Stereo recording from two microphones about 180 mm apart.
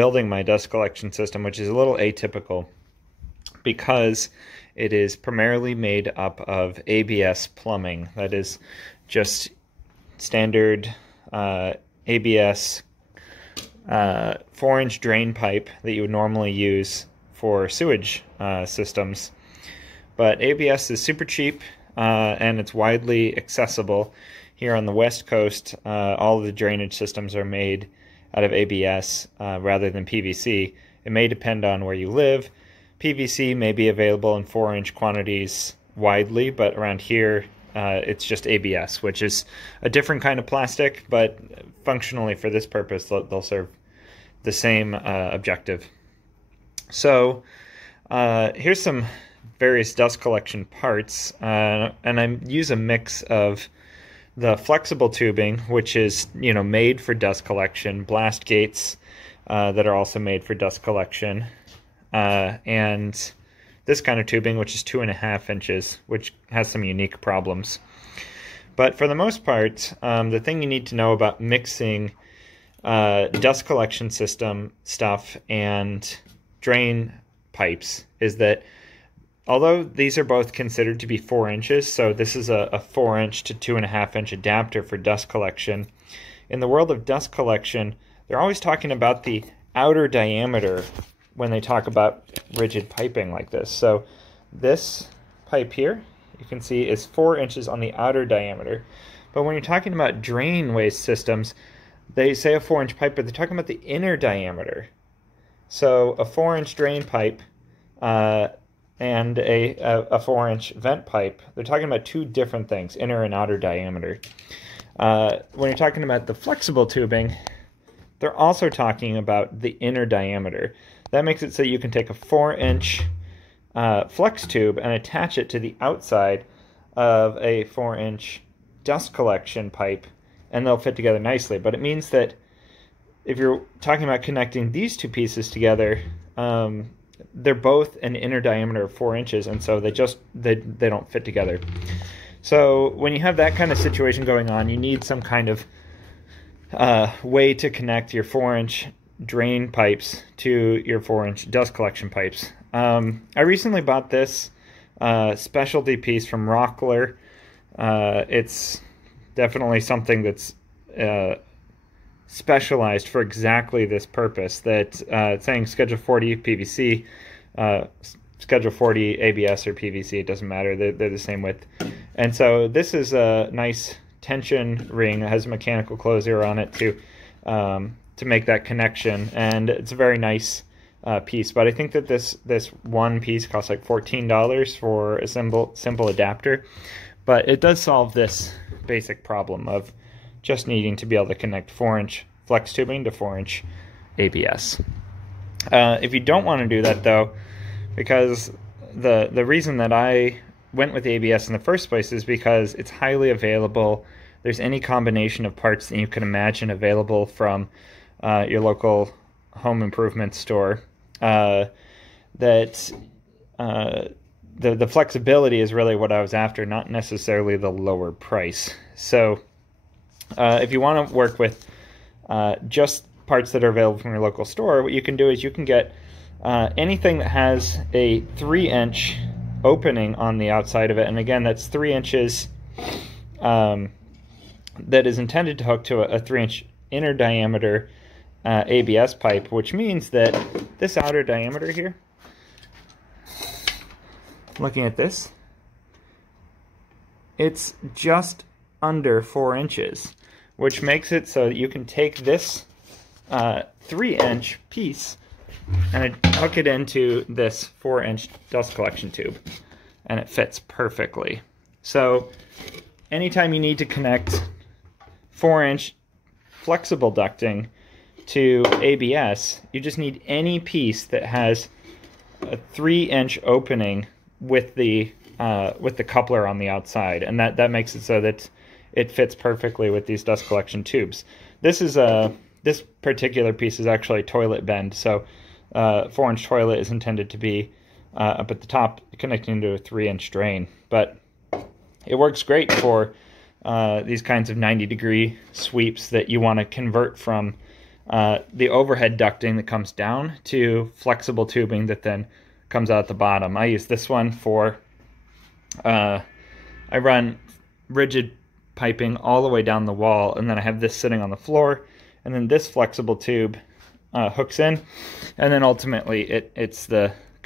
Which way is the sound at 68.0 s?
Centre (ahead or behind).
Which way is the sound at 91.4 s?
Centre (ahead or behind).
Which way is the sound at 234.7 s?
Centre (ahead or behind).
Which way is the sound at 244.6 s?
20° right (ahead or behind).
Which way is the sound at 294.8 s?
Centre (ahead or behind).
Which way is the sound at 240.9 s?
5° right (ahead or behind).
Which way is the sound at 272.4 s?
Centre (ahead or behind).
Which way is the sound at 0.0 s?
Centre (ahead or behind).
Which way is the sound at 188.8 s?
10° right (ahead or behind).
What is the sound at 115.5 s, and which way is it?
Speech, 20° left (ahead or behind).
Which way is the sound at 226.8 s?
5° right (ahead or behind).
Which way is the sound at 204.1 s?
5° left (ahead or behind).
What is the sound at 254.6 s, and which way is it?
Speech, 30° left (ahead or behind).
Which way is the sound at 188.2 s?
20° left (ahead or behind).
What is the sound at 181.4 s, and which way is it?
Speech, centre (ahead or behind).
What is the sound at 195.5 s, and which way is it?
Speech, 5° left (ahead or behind).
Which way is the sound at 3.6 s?
Centre (ahead or behind).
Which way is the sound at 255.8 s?
5° left (ahead or behind).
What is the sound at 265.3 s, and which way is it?
Speech, centre (ahead or behind).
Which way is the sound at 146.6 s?
5° left (ahead or behind).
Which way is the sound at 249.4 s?
15° right (ahead or behind).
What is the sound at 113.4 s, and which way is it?
Speech, centre (ahead or behind).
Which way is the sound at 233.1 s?
Centre (ahead or behind).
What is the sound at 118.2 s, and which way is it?
Speech, 10° left (ahead or behind).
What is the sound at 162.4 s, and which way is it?
Speech, 5° left (ahead or behind).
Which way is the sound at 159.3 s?
Centre (ahead or behind).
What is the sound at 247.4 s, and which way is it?
Speech, 15° right (ahead or behind).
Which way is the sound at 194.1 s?
20° left (ahead or behind).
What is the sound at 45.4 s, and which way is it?
Speech, centre (ahead or behind).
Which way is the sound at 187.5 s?
45° left (ahead or behind).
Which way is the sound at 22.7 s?
Centre (ahead or behind).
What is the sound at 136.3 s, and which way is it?
Speech, 5° left (ahead or behind).